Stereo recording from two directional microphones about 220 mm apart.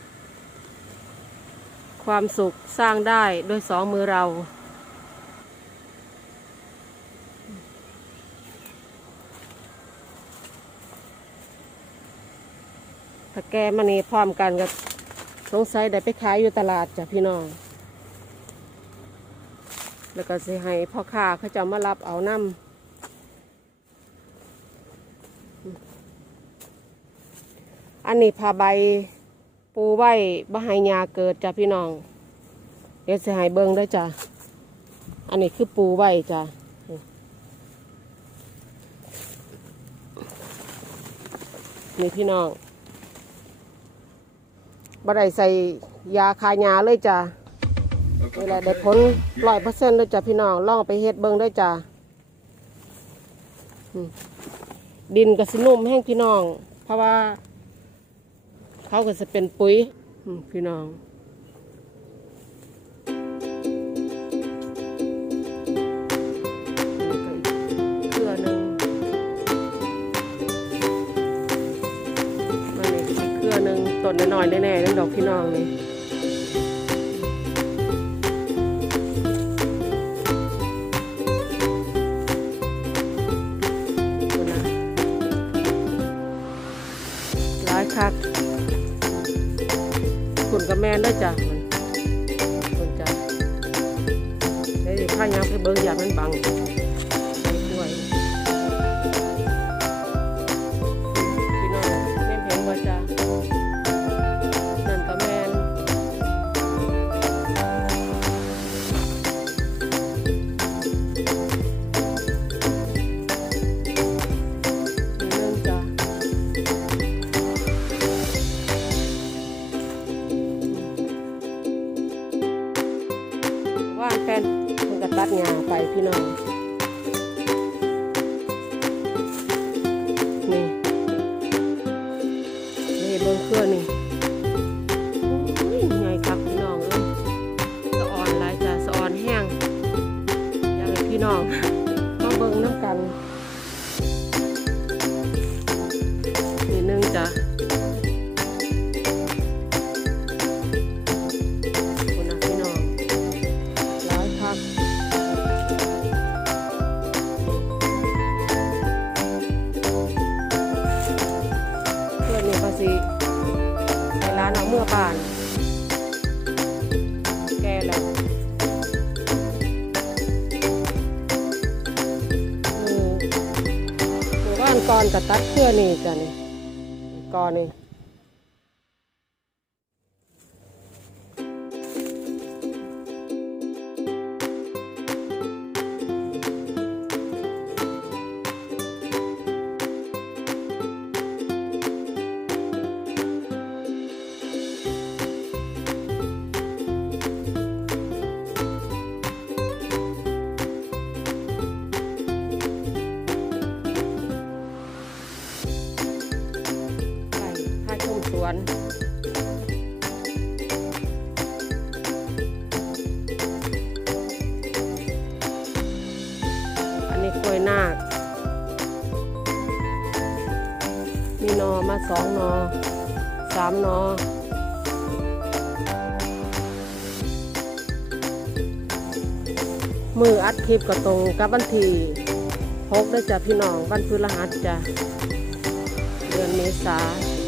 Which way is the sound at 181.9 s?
5° right (ahead or behind).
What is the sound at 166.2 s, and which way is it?
Music, centre (ahead or behind).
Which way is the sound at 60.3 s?
5° right (ahead or behind).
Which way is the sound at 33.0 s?
5° right (ahead or behind).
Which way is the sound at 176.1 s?
Centre (ahead or behind).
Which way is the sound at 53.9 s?
15° right (ahead or behind).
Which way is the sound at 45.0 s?
15° right (ahead or behind).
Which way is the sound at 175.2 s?
Centre (ahead or behind).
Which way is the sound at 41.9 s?
25° right (ahead or behind).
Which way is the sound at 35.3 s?
25° right (ahead or behind).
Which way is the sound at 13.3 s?
10° right (ahead or behind).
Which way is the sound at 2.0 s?
5° right (ahead or behind).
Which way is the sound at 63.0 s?
5° left (ahead or behind).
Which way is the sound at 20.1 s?
10° right (ahead or behind).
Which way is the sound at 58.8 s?
35° right (ahead or behind).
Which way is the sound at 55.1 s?
25° right (ahead or behind).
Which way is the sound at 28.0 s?
10° right (ahead or behind).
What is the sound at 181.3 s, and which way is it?
Music, 5° left (ahead or behind).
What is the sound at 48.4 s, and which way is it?
Speech, 15° right (ahead or behind).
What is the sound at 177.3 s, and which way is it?
Speech, 15° right (ahead or behind).